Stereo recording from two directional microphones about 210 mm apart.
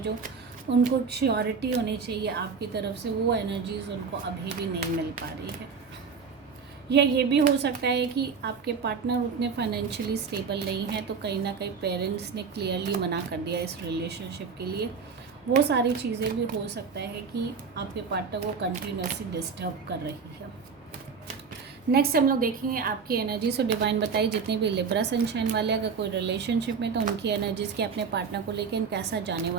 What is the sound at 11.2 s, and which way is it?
A woman's voice, 50° right (ahead or behind).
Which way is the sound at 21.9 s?
45° right (ahead or behind).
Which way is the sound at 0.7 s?
55° right (ahead or behind).